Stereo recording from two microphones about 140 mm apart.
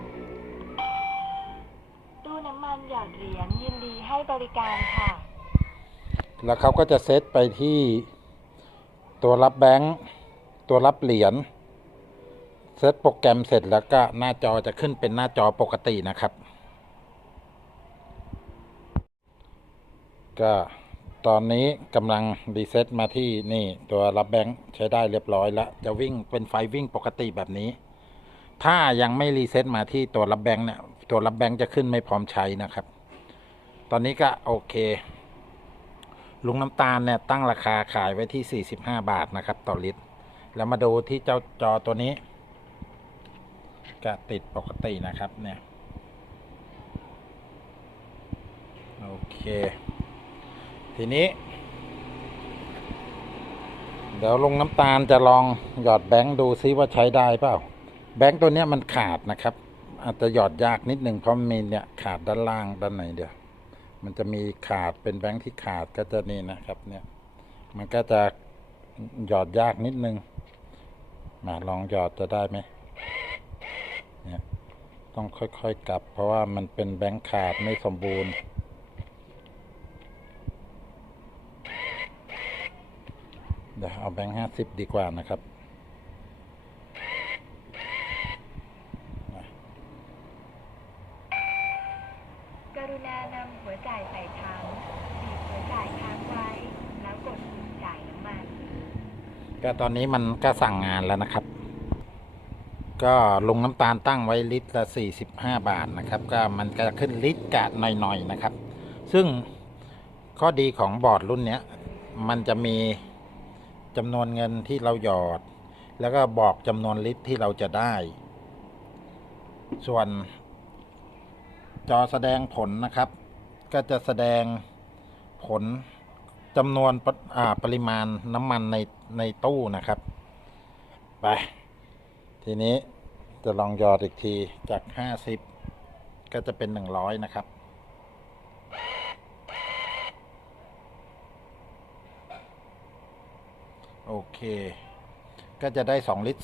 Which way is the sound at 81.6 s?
5° right (ahead or behind).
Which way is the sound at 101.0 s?
35° left (ahead or behind).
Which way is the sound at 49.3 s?
15° right (ahead or behind).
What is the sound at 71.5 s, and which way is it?
Speech, 10° right (ahead or behind).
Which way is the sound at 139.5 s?
80° right.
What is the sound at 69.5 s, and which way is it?
Speech, 10° right (ahead or behind).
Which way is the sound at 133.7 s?
30° right (ahead or behind).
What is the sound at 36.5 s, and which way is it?
Speech, 5° right (ahead or behind).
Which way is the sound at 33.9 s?
10° right (ahead or behind).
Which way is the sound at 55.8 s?
25° right (ahead or behind).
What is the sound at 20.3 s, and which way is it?
Speech, 10° right (ahead or behind).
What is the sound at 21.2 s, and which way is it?
Speech, 15° right (ahead or behind).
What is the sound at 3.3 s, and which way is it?
Speech, 10° right (ahead or behind).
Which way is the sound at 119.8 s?
Centre (ahead or behind).